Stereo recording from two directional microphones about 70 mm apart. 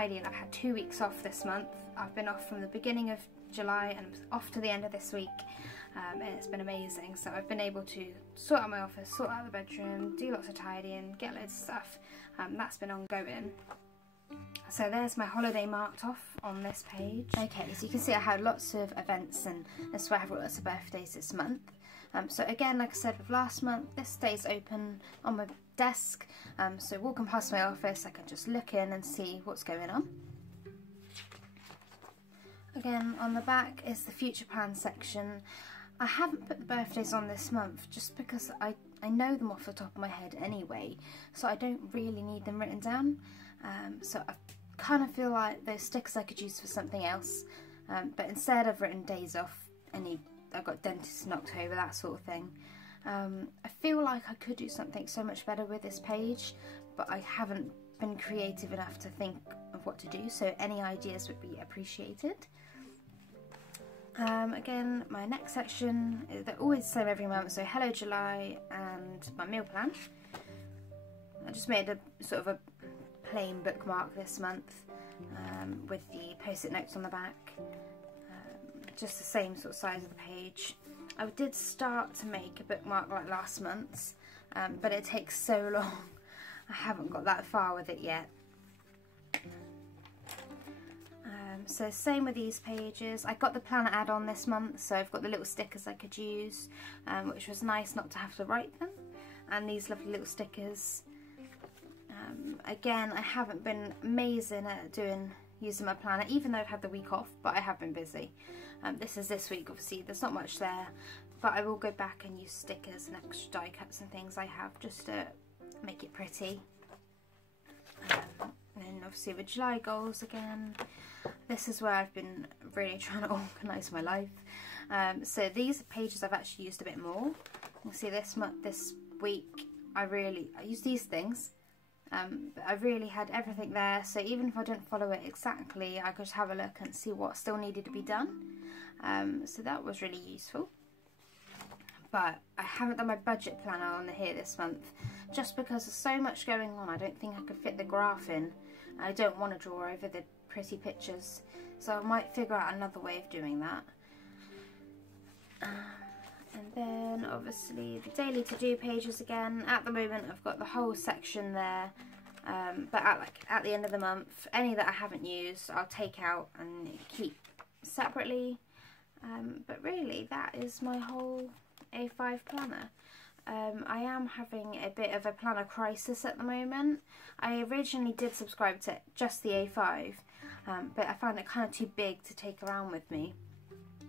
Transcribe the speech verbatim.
And I've had two weeks off this month. I've been off from the beginning of July and off to the end of this week, um, and it's been amazing. So I've been able to sort out my office, sort out the bedroom, do lots of tidying, get loads of stuff. Um, that's been ongoing. So there's my holiday marked off on this page. Okay, so you can see I had lots of events, and that's why I have lots of birthdays this month. Um, so again, like I said with last month, this stays open on my desk, um, so walking past my office I can just look in and see what's going on. Again, on the back is the future plan section. I haven't put the birthdays on this month just because I, I know them off the top of my head anyway, so I don't really need them written down. Um, so I kind of feel like those stickers I could use for something else, um, but instead I've written days off, any I've got dentists in October, that sort of thing. Um, I feel like I could do something so much better with this page, but I haven't been creative enough to think of what to do, so any ideas would be appreciated. Um, again, my next section, they're always the same every month, so Hello July and my meal plan. I just made a sort of a plain bookmark this month um, with the post-it notes on the back. Just the same sort of size of the page. I did start to make a bookmark like last month's, um, but it takes so long. I haven't got that far with it yet. Um, so same with these pages. I got the planner add-on this month, so I've got the little stickers I could use, um, which was nice not to have to write them, and these lovely little stickers. Um, again, I haven't been amazing at doing using my planner, even though I've had the week off, but I have been busy. Um, this is this week, obviously there's not much there, but I will go back and use stickers and extra die cuts and things I have just to make it pretty. Um, and then obviously with July goals again, this is where I've been really trying to organise my life. Um, so these pages I've actually used a bit more. You can see this month, this week, I really, I used these things. Um, but I really had everything there, so even if I didn't follow it exactly, I could just have a look and see what still needed to be done. Um, so that was really useful. But I haven't done my budget planner on here this month, just because there's so much going on. I don't think I could fit the graph in. I don't want to draw over the pretty pictures, so I might figure out another way of doing that. Um, And then obviously the daily to-do pages again. At the moment I've got the whole section there, um, but at, like, at the end of the month, any that I haven't used I'll take out and keep separately. Um, but really that is my whole A five planner. Um, I am having a bit of a planner crisis at the moment. I originally did subscribe to just the A five, um, but I found it kind of too big to take around with me.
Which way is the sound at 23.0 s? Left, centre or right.
Left.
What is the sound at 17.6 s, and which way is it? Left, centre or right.
A woman's voice, left.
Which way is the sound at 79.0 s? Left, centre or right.
Left.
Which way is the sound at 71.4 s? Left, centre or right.
Left.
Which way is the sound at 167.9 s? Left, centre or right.
Centre.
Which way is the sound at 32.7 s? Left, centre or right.
Left.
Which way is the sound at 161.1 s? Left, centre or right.
Left.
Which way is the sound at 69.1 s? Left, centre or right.
Left.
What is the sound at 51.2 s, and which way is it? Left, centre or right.
A woman's voice, left.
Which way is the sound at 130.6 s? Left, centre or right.
Left.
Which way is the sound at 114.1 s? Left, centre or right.
Left.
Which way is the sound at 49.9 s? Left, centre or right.
Left.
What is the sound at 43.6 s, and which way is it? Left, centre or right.
Speech, left.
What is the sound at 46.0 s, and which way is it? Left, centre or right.
A woman's voice, left.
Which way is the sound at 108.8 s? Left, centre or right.
Left.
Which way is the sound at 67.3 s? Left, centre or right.
Left.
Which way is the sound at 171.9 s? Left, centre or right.
Centre.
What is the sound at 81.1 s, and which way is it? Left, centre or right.
Speech, centre.